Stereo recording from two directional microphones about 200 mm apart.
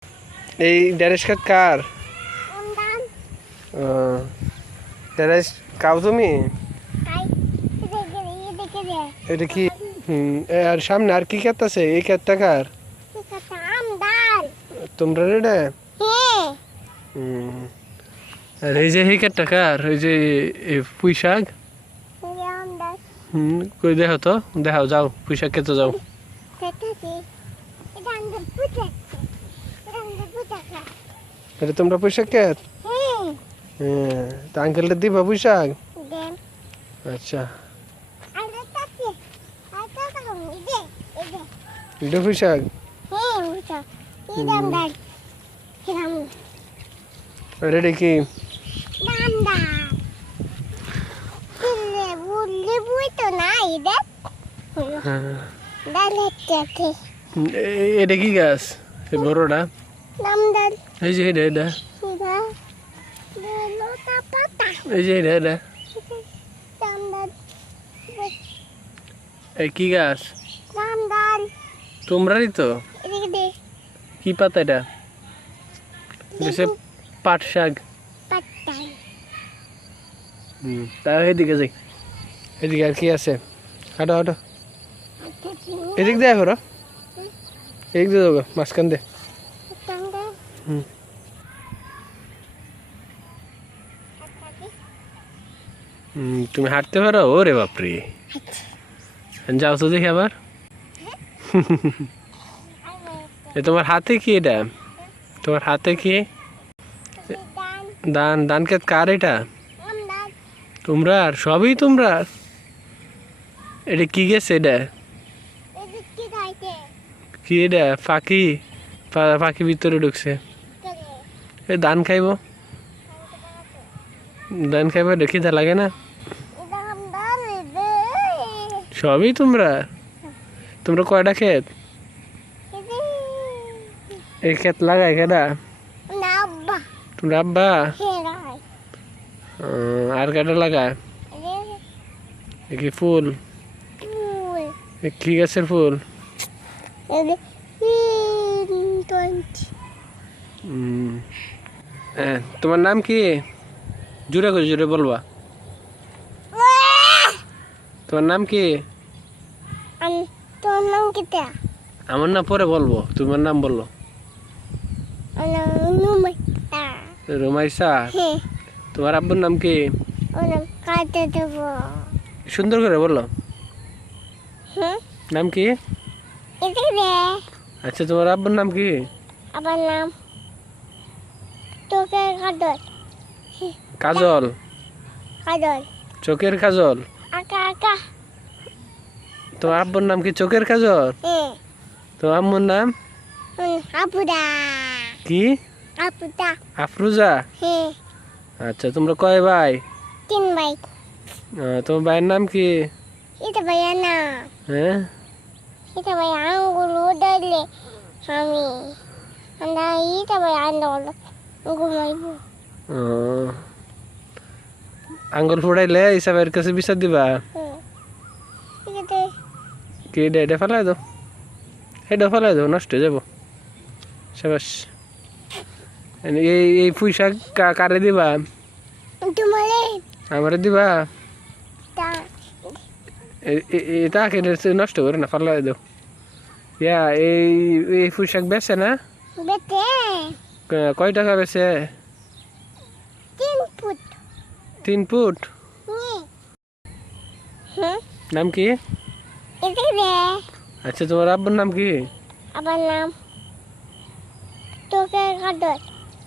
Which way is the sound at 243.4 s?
Centre (ahead or behind).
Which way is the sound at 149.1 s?
45° left (ahead or behind).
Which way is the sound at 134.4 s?
10° left (ahead or behind).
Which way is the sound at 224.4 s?
Centre (ahead or behind).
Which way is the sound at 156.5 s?
Centre (ahead or behind).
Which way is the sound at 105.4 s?
Centre (ahead or behind).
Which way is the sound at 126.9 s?
Centre (ahead or behind).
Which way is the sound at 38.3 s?
Centre (ahead or behind).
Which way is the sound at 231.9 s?
10° left (ahead or behind).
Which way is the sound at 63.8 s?
40° right (ahead or behind).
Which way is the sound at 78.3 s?
60° right (ahead or behind).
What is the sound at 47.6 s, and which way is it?
Speech, centre (ahead or behind).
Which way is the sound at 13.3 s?
Centre (ahead or behind).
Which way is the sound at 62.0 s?
20° left (ahead or behind).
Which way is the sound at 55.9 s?
15° left (ahead or behind).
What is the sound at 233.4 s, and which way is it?
Speech, centre (ahead or behind).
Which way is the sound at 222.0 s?
Centre (ahead or behind).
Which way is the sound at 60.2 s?
20° left (ahead or behind).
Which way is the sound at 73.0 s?
30° right (ahead or behind).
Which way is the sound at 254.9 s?
5° right (ahead or behind).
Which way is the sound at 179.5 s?
5° right (ahead or behind).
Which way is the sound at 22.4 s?
5° left (ahead or behind).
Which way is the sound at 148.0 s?
35° left (ahead or behind).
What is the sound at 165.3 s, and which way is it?
Speech, 15° right (ahead or behind).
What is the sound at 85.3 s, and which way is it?
Wild animals, 30° right (ahead or behind).